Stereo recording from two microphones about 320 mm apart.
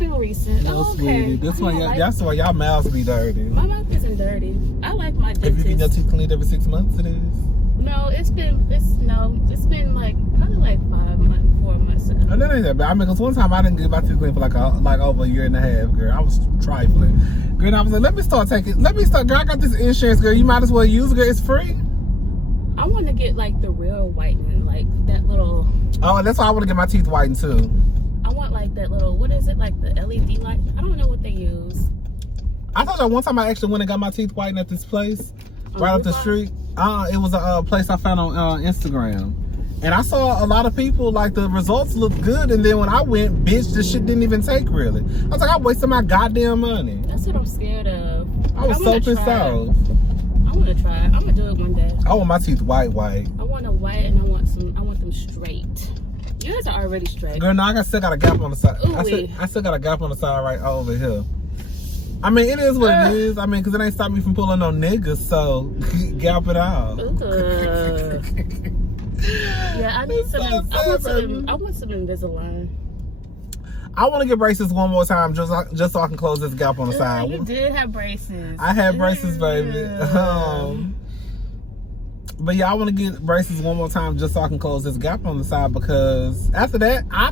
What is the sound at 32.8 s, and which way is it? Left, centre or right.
A man's voice, centre.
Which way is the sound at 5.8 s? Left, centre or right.
Centre.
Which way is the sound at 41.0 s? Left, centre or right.
Centre.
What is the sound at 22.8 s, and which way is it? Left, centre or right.
Speech, right.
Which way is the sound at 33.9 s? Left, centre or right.
Centre.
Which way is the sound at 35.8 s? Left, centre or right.
Centre.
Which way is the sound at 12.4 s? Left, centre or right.
Centre.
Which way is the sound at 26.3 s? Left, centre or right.
Centre.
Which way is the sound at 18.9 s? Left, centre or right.
Centre.